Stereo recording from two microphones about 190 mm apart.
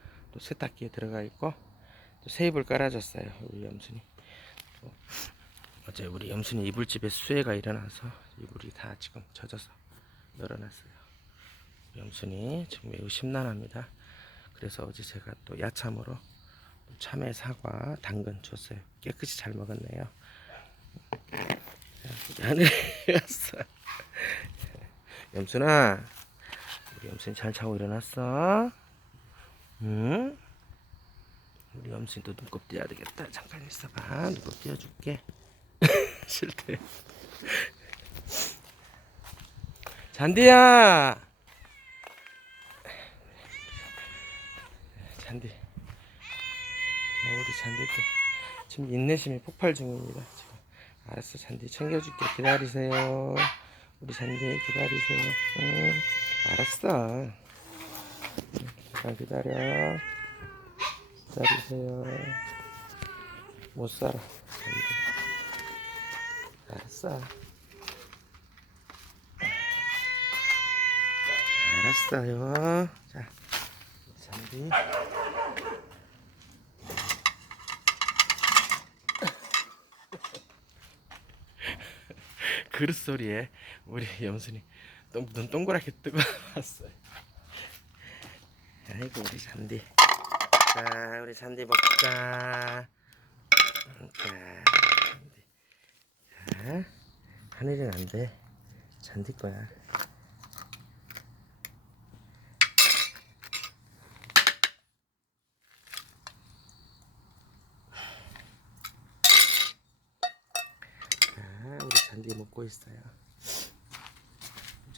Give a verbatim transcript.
또 세탁기에 들어가 있고 또 세입을 깔아줬어요. 우리 염순이. 또 어제 우리 염순이 이불집에 수해가 일어나서 이불이 다 지금 젖어서 늘어났어요. 염순이 지금 매우 심란합니다. 그래서 어제 제가 또 야참으로 참외, 사과, 당근 줬어요. 깨끗이 잘 먹었네요. 하늘에 갔어. 염순아, 우리 염순이 잘 자고 일어났어? 응? 우리 염순이 또 눈곱 띄어야 되겠다. 잠깐 있어봐. 눈곱 띄어줄게. 싫대. 잔디야! 잔디. 우리 잔디도 지금 인내심이 폭발 중입니다. 지금. 알았어, 잔디 챙겨줄게. 기다리세요. 우리 잔디 기다리세요. 응. 알았어. 잠깐 기다려. 기다리세요. 못 살아. 잔디. 알았어. 알았어요. 자, 잔디. 그릇 소리에 우리 염순이 눈 동그랗게 뜨고 왔어요. 아이고 우리 잔디. 자, 우리 잔디 먹자. 자, 잔디. 자, 하늘은 안 돼. 잔디 거야. 잔디 먹고 있어요.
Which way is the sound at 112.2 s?
40° right (ahead or behind).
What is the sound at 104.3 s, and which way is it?
Scissors, 15° right (ahead or behind).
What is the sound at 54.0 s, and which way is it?
Cat, 5° left (ahead or behind).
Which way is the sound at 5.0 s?
5° left (ahead or behind).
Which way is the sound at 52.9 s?
10° right (ahead or behind).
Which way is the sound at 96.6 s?
10° right (ahead or behind).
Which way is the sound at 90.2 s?
5° right (ahead or behind).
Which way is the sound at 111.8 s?
40° right (ahead or behind).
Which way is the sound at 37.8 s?
15° left (ahead or behind).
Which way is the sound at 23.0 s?
Centre (ahead or behind).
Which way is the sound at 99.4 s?
20° right (ahead or behind).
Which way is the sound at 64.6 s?
15° left (ahead or behind).